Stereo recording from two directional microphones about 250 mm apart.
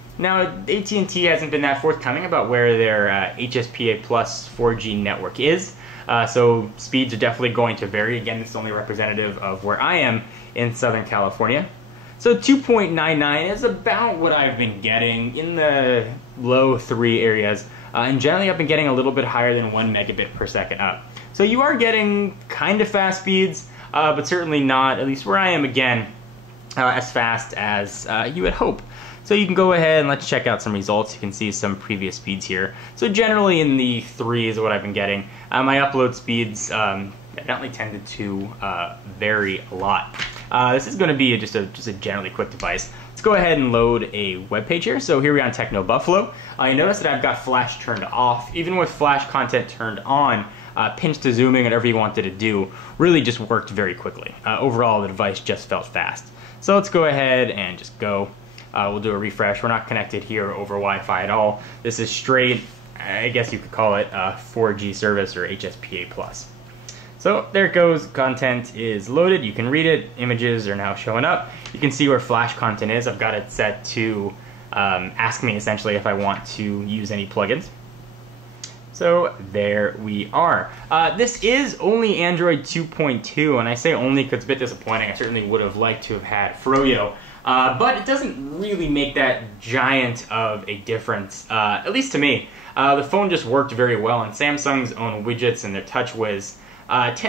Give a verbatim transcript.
Now, A T and T hasn't been that forthcoming about where their uh, H S P A plus four G network is, uh, so speeds are definitely going to vary. Again, this is only representative of where I am in Southern California. So two point nine nine is about what I've been getting in the low three areas, uh, and generally I've been getting a little bit higher than one megabit per second up. So you are getting kind of fast speeds, uh, but certainly not, at least where I am again, uh, as fast as uh, you would hope. So you can go ahead and let's check out some results. You can see some previous speeds here. So generally in the threes is what I've been getting. Uh, my upload speeds um, evidently tended to uh, vary a lot. Uh, this is going to be just a just a generally quick device. Let's go ahead and load a web page here. So here we are on TechnoBuffalo. Uh, you notice that I've got flash turned off. Even with flash content turned on, uh, pinch to zooming, whatever you wanted to do, really just worked very quickly. Uh, overall, the device just felt fast. So let's go ahead and just go. Uh, we'll do a refresh. We're not connected here over Wi-Fi at all. This is straight, I guess you could call it a four G service or H S P A plus. So there it goes, content is loaded, you can read it, images are now showing up. You can see where flash content is. I've got it set to um, ask me essentially if I want to use any plugins. So there we are. Uh, this is only Android two point two, and I say only because it's a bit disappointing. I certainly would have liked to have had Froyo, uh, but it doesn't really make that giant of a difference, uh, at least to me. Uh, the phone just worked very well, and Samsung's own widgets and their TouchWiz Uh,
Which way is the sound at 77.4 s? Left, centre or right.
Centre.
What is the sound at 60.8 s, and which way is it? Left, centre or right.
Speech, centre.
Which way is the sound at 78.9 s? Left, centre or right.
Centre.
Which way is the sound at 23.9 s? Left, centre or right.
Centre.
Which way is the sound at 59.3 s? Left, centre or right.
Centre.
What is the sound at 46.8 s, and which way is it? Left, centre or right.
Speech, centre.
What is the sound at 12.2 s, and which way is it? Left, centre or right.
Speech, centre.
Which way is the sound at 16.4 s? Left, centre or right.
Centre.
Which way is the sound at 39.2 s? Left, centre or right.
Centre.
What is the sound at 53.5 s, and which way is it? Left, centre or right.
Speech, centre.